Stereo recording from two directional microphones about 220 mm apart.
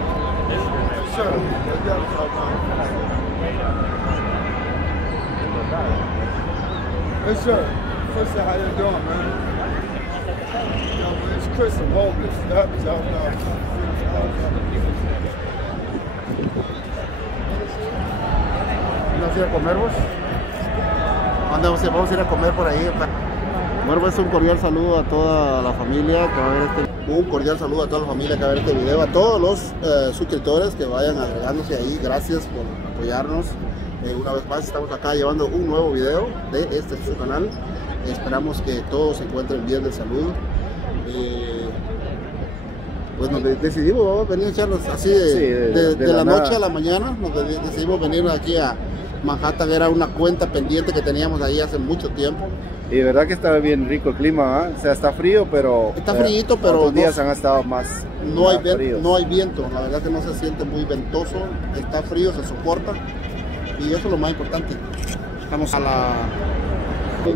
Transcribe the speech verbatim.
Yes, sir. Chris, how you doing, man? Yo, man, it's Chris from Homeless. That was out now. ¿Vamos a ir a comer vos? Vamos a ir a comer por ahí. Bueno, pues un cordial saludo a toda la familia que va a ver este un cordial saludo a toda la familia que va a ver este video, a todos los eh, suscriptores que vayan agregándose ahí. Gracias por apoyarnos. Eh, una vez más estamos acá llevando un nuevo video de este su canal. Esperamos que todos se encuentren bien de salud. Eh, pues nos decidimos vamos a venir a echarnos así de, sí, de, de, de, de la, la noche a la mañana. Nos decidimos venir aquí a Manhattan. Era una cuenta pendiente que teníamos ahí hace mucho tiempo. Y de verdad que está bien rico el clima, ¿eh? O sea, está frío, pero está frío, pero otros días no, han estado más no más hay viento, no hay viento, la verdad que no se siente muy ventoso, está frío, se soporta y eso es lo más importante. Estamos a la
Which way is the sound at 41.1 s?
25° left (ahead or behind).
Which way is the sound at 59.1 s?
20° left (ahead or behind).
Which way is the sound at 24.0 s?
25° left (ahead or behind).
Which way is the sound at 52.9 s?
10° right (ahead or behind).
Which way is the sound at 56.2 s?
25° left (ahead or behind).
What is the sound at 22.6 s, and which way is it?
Speech, 15° left (ahead or behind).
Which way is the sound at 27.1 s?
15° left (ahead or behind).